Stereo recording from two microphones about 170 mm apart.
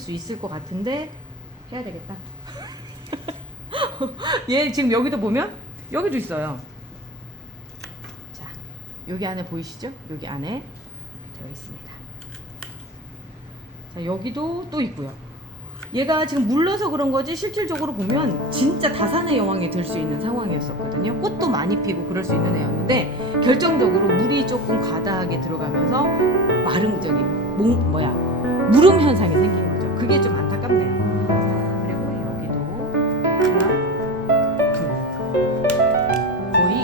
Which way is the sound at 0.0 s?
25° right (ahead or behind).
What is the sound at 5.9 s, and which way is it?
Speech, 10° right (ahead or behind).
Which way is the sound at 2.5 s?
25° right (ahead or behind).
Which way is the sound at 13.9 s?
25° right (ahead or behind).